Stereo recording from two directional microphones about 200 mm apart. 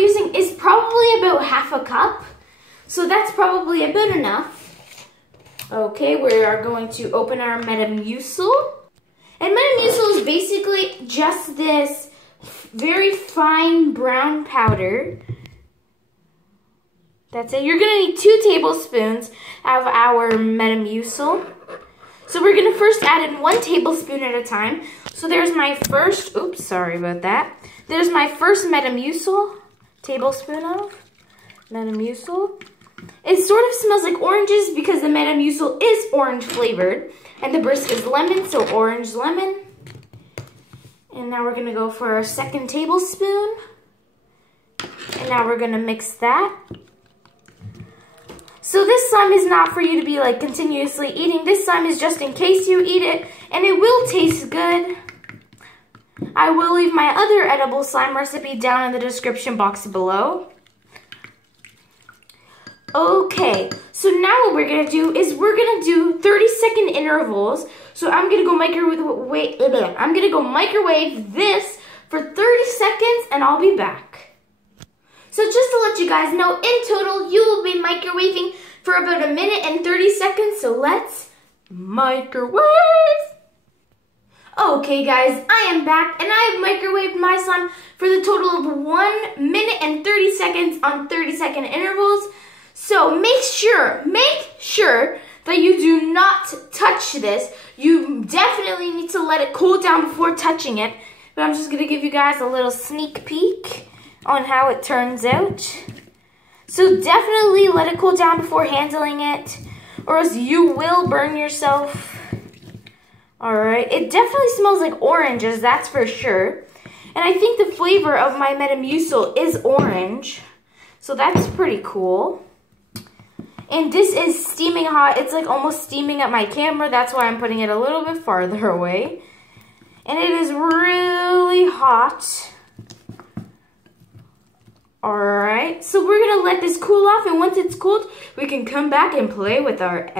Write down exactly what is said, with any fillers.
using is probably about half a cup. So that's probably a bit enough. Okay, we are going to open our Metamucil. And Metamucil is basically just this very fine brown powder. That's it. You're going to need two tablespoons of our Metamucil. So we're going to first add in one tablespoon at a time. So there's my first, oops, sorry about that. There's my first Metamucil, tablespoon of Metamucil. It sort of smells like oranges because the Metamucil is orange flavored. And the brisk is lemon, so orange lemon. And now we're going to go for our second tablespoon. And now we're going to mix that. So this slime is not for you to be like continuously eating. This slime is just in case you eat it. And it will taste good. I will leave my other edible slime recipe down in the description box below. Okay, so now what we're going to do is we're going to do thirty second intervals. So I'm going to go microwave, I'm going to go microwave this for thirty seconds and I'll be back. So just to let you guys know, in total you will be microwaving for about a minute and thirty seconds. So let's microwave. Okay guys, I am back and I have microwaved my slime for the total of one minute and thirty seconds on thirty second intervals. So make sure, make sure that you do not touch this. You definitely need to let it cool down before touching it. But I'm just going to give you guys a little sneak peek on how it turns out. So definitely let it cool down before handling it, or else you will burn yourself. Alright, it definitely smells like oranges, that's for sure. And I think the flavor of my Metamucil is orange. So that's pretty cool. And this is steaming hot. It's like almost steaming at my camera. That's why I'm putting it a little bit farther away. And it is really hot. Alright, so we're going to let this cool off. And once it's cooled, we can come back and play with our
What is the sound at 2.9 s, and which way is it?
A woman's voice, 10° right (ahead or behind).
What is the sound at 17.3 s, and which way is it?
A woman's voice, centre (ahead or behind).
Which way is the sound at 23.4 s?
Centre (ahead or behind).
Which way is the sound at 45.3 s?
10° left (ahead or behind).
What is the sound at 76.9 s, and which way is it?
A child's voice, 5° right (ahead or behind).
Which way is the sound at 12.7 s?
15° left (ahead or behind).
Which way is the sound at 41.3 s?
15° left (ahead or behind).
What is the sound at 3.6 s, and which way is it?
A woman's voice, 15° left (ahead or behind).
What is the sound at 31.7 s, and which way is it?
Speech, 5° left (ahead or behind).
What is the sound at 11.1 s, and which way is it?
A woman's voice, 15° left (ahead or behind).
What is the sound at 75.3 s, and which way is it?
A child's voice, 10° left (ahead or behind).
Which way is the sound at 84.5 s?
Centre (ahead or behind).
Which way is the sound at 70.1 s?
5° left (ahead or behind).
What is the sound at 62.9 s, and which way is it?
A woman's voice, 10° left (ahead or behind).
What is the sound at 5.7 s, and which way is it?
A woman's voice, 20° left (ahead or behind).